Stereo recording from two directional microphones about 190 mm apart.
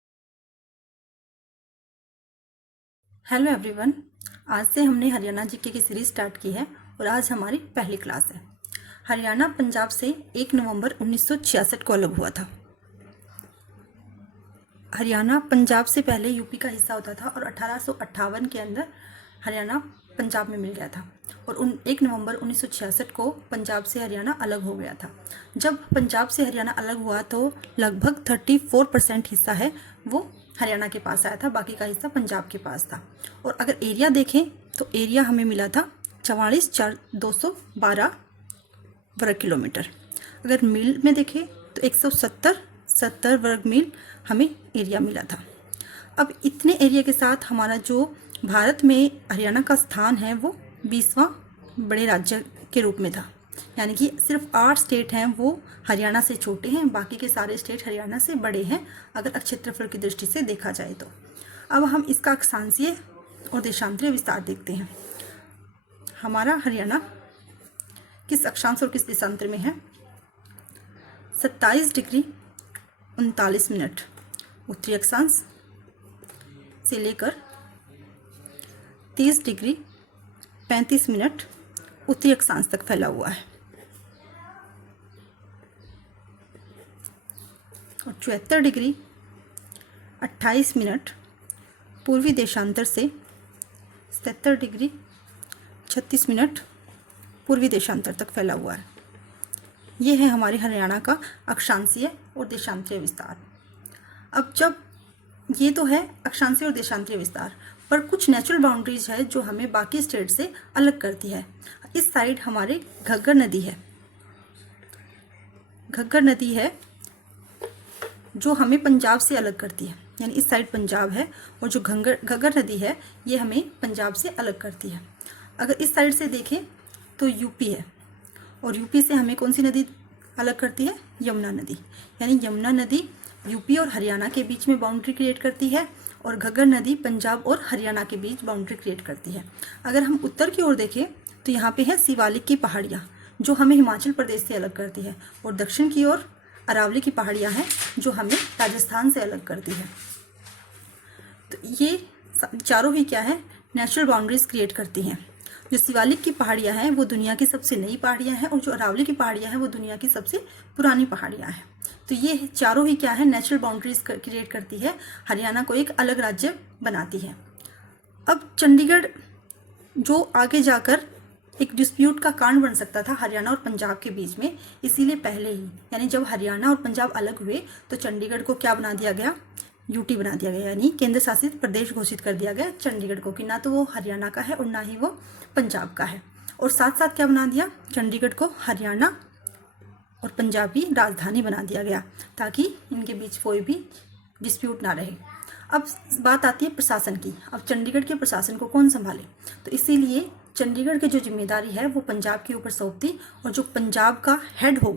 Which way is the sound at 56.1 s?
90° right.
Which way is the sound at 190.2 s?
90° right.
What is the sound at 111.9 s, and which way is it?
A woman's voice, 90° right.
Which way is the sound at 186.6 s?
90° right.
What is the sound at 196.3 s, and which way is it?
A woman's voice, 90° right.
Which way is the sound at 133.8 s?
90° right.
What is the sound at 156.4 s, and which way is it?
A woman's voice, 90° right.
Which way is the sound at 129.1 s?
90° right.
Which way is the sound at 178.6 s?
90° right.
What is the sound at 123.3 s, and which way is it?
A woman's voice, 90° right.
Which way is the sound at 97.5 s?
90° right.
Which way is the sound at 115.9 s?
90° right.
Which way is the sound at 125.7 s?
90° right.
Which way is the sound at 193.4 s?
45° right (ahead or behind).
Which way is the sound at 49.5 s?
90° right.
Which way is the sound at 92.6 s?
90° right.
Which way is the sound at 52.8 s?
90° right.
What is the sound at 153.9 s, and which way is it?
A woman's voice, 90° right.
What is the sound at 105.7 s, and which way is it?
A woman's voice, 90° right.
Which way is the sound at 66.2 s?
90° right.